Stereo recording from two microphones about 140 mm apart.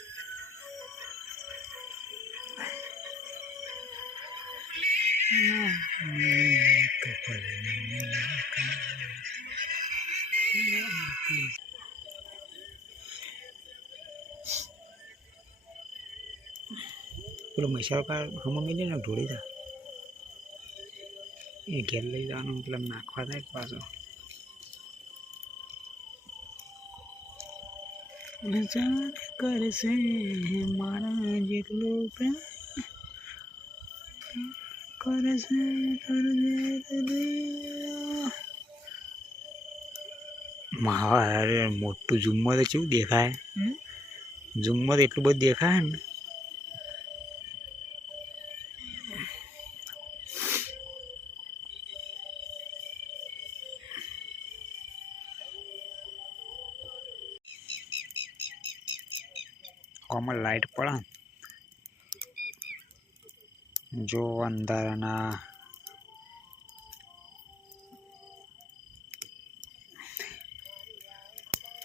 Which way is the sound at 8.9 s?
90° right.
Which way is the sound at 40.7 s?
20° right (ahead or behind).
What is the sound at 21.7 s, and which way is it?
Speech, 30° right (ahead or behind).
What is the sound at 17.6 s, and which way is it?
Speech, 35° right (ahead or behind).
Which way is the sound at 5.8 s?
75° left (ahead or behind).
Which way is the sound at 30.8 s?
Centre (ahead or behind).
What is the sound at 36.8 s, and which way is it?
Speech, 15° right (ahead or behind).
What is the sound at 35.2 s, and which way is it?
Speech, 15° right (ahead or behind).